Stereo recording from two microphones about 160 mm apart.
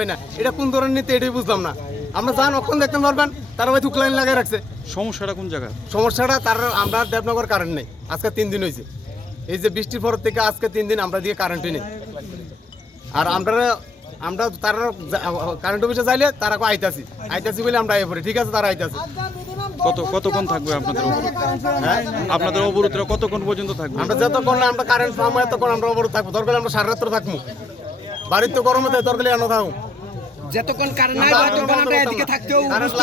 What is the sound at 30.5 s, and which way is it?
Speech, 70° right (ahead or behind).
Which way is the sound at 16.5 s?
5° right (ahead or behind).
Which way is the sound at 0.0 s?
5° right (ahead or behind).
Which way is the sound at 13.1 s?
Centre (ahead or behind).